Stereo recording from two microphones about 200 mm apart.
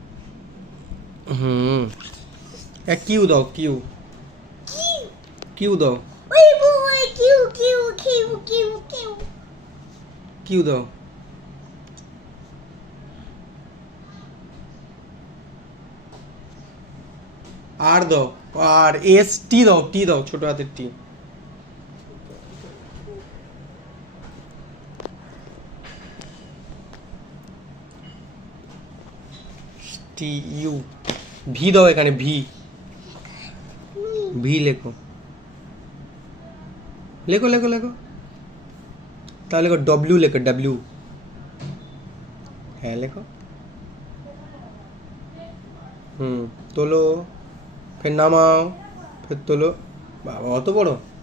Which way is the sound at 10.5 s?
45° right (ahead or behind).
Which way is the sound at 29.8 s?
40° right (ahead or behind).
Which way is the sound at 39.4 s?
30° right (ahead or behind).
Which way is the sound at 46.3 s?
30° right (ahead or behind).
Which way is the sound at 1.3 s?
80° right.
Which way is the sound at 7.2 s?
10° right (ahead or behind).